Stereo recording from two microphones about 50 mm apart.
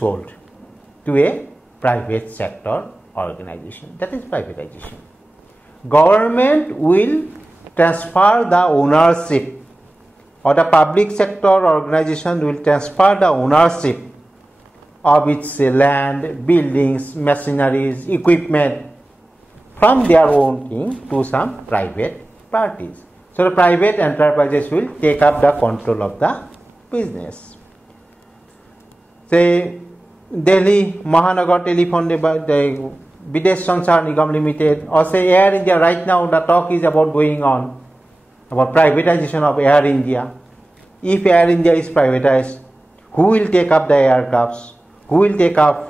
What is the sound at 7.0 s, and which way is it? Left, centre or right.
A man's voice, left.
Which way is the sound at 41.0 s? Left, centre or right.
Left.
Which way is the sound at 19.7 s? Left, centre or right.
Left.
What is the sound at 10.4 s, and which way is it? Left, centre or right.
A man's voice, left.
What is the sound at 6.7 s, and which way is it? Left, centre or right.
A man's voice, left.